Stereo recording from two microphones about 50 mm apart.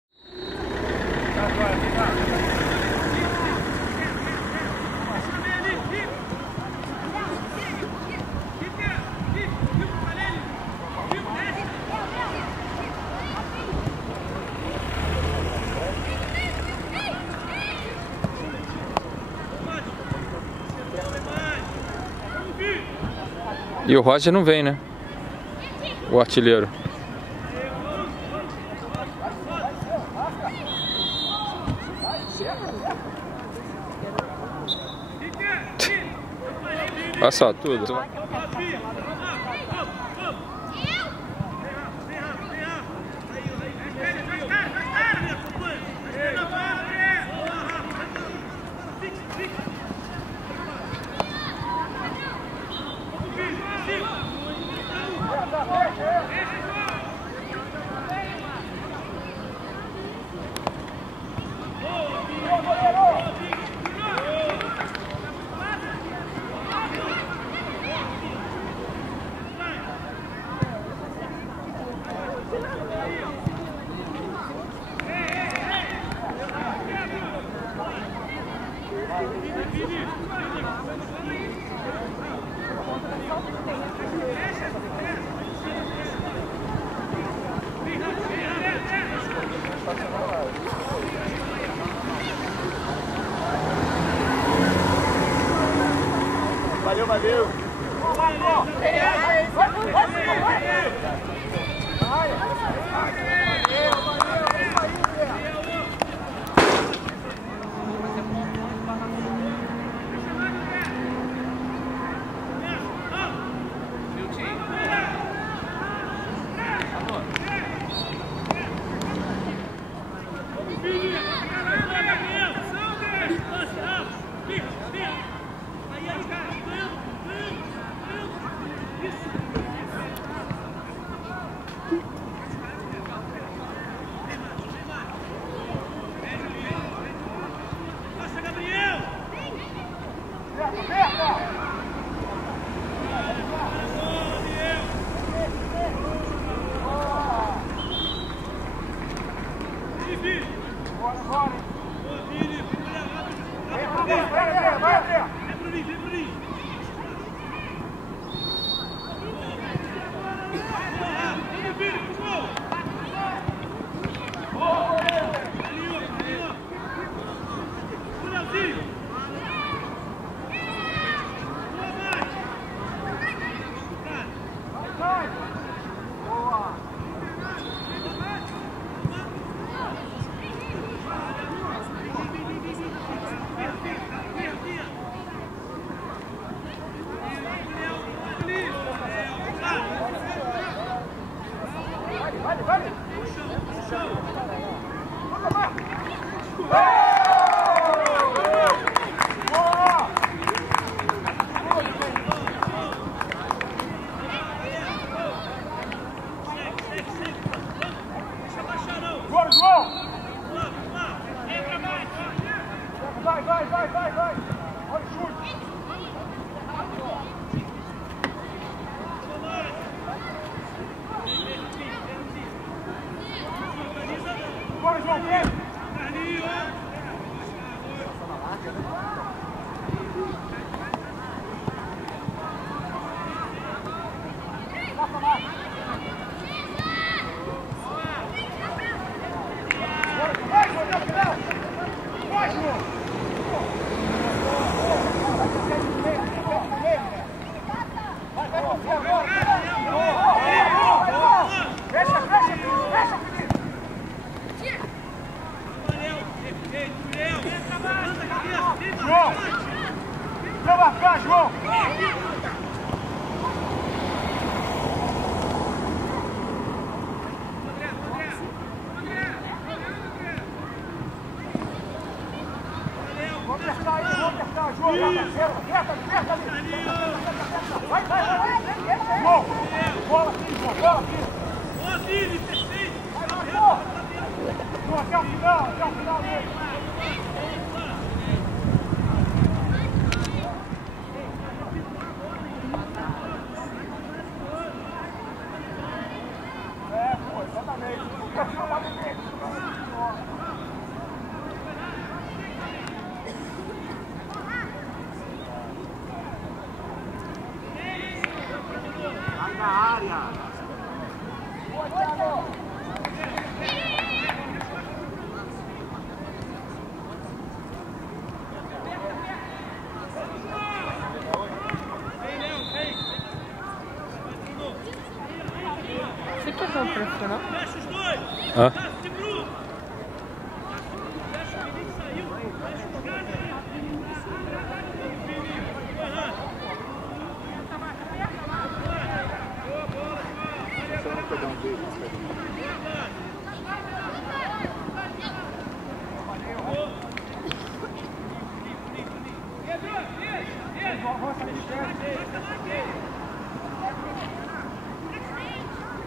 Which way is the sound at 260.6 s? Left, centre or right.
Left.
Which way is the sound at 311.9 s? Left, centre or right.
Left.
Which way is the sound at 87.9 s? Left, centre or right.
Right.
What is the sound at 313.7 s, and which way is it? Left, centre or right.
Run, centre.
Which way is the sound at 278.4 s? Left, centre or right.
Left.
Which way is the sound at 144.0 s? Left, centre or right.
Right.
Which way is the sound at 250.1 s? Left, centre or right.
Left.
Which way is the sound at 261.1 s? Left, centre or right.
Left.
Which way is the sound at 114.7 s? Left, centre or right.
Right.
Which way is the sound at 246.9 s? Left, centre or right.
Left.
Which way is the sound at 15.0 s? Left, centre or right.
Left.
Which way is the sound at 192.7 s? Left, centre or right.
Left.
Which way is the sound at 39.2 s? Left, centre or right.
Right.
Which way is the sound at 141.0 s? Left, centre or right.
Right.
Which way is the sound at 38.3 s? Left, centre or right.
Right.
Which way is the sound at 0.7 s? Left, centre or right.
Centre.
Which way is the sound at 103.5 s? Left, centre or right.
Left.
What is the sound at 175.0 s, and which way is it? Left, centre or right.
Vehicle, left.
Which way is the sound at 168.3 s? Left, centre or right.
Right.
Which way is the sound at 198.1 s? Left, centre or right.
Left.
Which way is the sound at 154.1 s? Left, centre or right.
Left.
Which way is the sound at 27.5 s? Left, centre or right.
Right.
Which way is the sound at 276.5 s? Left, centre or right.
Left.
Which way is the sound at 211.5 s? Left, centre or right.
Left.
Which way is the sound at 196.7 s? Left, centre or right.
Left.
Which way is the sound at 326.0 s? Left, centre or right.
Right.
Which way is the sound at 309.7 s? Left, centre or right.
Right.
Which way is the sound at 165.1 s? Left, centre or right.
Right.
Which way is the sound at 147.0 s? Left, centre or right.
Right.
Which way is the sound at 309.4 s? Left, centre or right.
Right.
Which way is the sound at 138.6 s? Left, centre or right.
Centre.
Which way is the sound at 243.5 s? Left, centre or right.
Left.